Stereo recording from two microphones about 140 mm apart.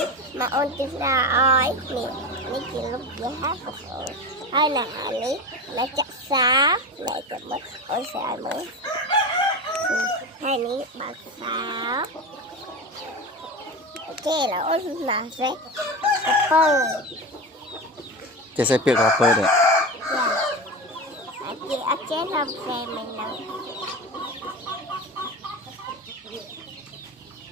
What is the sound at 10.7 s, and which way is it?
Speech, 35° right (ahead or behind).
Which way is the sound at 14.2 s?
30° right (ahead or behind).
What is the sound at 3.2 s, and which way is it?
Speech, 25° right (ahead or behind).